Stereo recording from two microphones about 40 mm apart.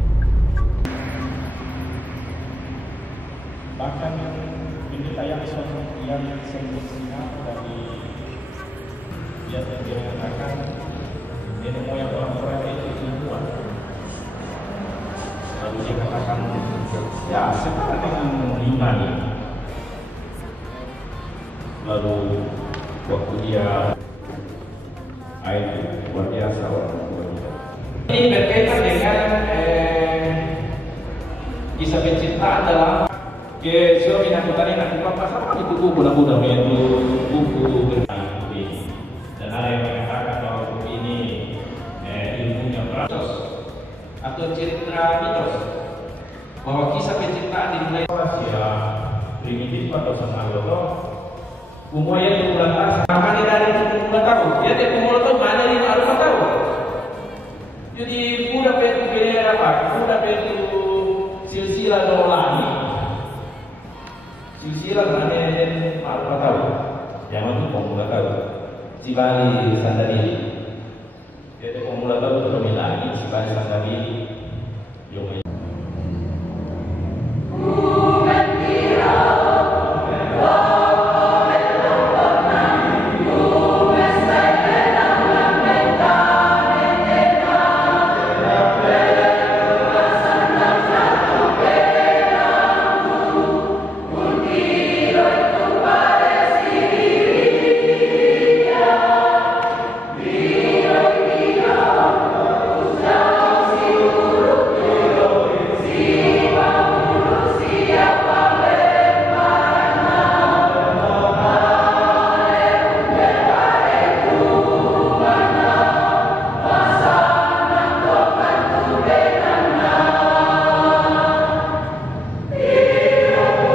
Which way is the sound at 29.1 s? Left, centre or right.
Left.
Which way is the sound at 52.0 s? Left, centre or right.
Left.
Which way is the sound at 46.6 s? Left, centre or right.
Left.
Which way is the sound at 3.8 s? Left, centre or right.
Left.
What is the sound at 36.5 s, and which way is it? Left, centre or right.
A man's voice, left.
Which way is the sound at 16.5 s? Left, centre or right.
Left.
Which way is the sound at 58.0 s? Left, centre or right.
Left.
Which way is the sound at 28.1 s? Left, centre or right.
Left.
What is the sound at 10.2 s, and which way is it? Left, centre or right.
Speech, left.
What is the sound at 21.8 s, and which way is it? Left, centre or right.
A man's voice, left.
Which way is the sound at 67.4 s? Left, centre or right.
Left.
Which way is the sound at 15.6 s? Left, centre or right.
Left.